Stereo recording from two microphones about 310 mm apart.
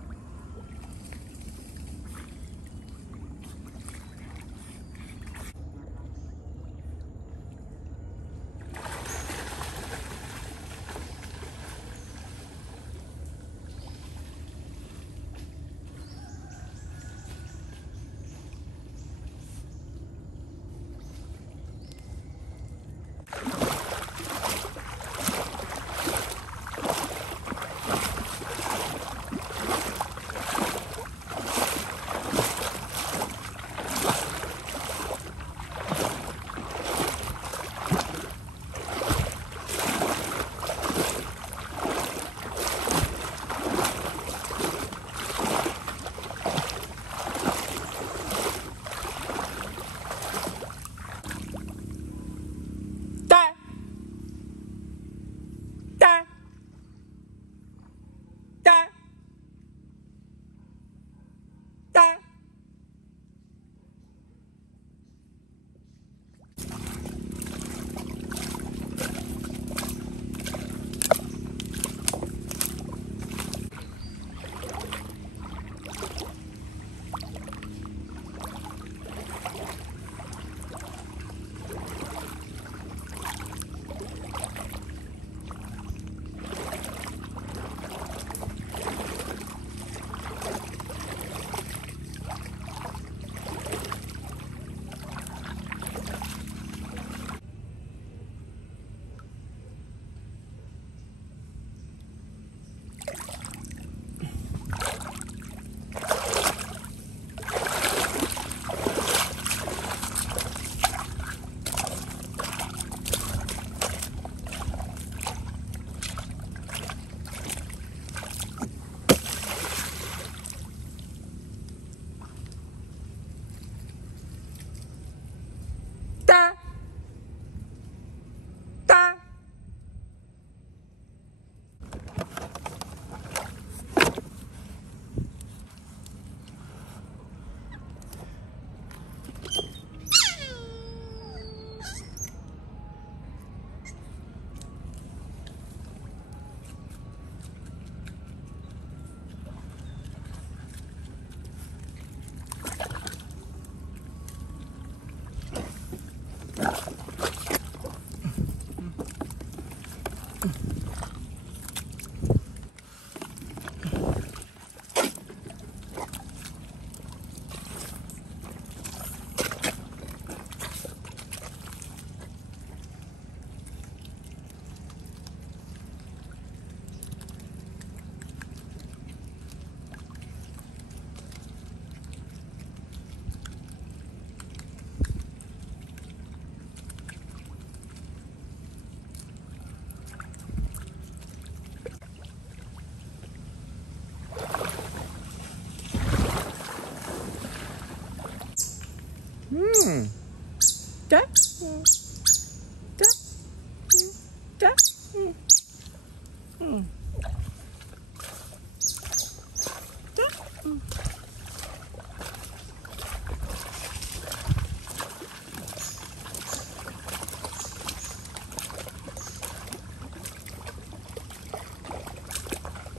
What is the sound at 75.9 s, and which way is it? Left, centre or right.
Boat, centre.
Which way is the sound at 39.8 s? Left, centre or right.
Centre.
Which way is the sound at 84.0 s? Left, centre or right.
Right.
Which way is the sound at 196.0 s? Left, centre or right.
Centre.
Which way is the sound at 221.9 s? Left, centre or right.
Centre.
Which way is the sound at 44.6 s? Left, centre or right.
Centre.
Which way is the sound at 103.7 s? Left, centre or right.
Right.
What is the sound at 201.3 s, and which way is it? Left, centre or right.
Speech, centre.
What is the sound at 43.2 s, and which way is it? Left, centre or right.
Boat, centre.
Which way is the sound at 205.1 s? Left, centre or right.
Right.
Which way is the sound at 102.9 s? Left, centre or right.
Right.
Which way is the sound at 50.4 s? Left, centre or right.
Centre.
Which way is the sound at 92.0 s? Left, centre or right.
Centre.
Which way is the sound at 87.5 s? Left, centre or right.
Centre.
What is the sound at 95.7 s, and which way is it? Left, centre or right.
Boat, right.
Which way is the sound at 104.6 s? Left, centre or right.
Centre.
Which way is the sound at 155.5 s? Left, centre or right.
Centre.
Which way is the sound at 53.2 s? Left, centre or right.
Right.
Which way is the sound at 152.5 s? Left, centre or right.
Centre.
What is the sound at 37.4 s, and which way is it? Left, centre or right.
Boat, centre.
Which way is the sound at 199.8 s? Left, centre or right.
Right.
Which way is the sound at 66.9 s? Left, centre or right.
Centre.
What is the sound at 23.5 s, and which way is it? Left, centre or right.
Boat, centre.